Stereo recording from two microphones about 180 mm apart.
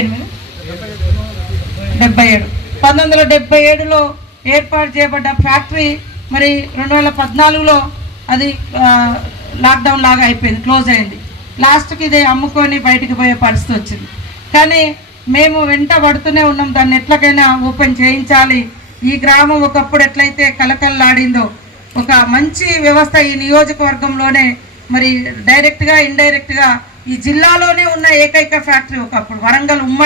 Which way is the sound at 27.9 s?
50° left (ahead or behind).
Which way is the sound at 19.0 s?
50° left (ahead or behind).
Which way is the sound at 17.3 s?
40° left (ahead or behind).